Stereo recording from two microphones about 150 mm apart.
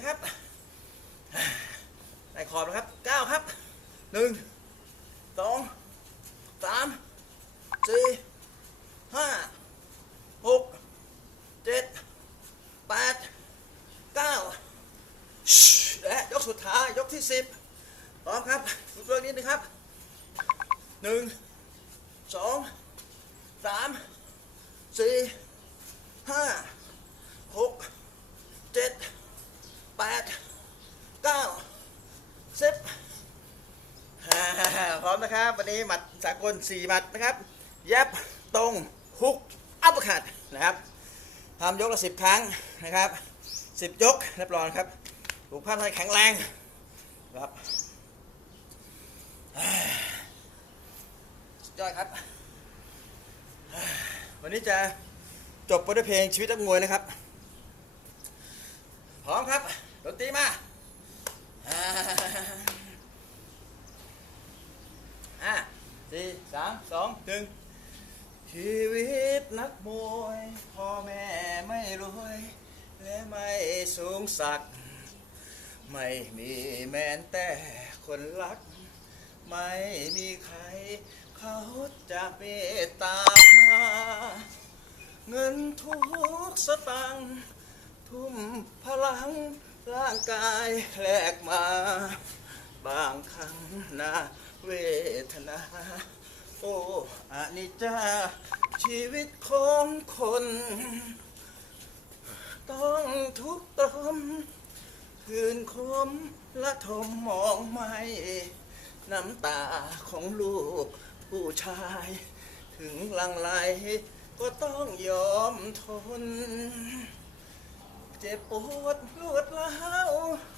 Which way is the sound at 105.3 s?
Centre (ahead or behind).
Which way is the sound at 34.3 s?
5° right (ahead or behind).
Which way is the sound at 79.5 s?
5° right (ahead or behind).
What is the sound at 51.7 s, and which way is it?
Speech, 5° right (ahead or behind).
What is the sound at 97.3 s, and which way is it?
Music, 5° right (ahead or behind).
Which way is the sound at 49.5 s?
5° right (ahead or behind).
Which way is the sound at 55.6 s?
20° right (ahead or behind).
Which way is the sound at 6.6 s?
Centre (ahead or behind).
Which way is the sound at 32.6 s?
5° right (ahead or behind).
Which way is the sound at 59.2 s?
5° right (ahead or behind).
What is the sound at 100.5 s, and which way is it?
Humming, 15° right (ahead or behind).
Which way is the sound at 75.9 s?
10° right (ahead or behind).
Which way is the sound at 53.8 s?
5° right (ahead or behind).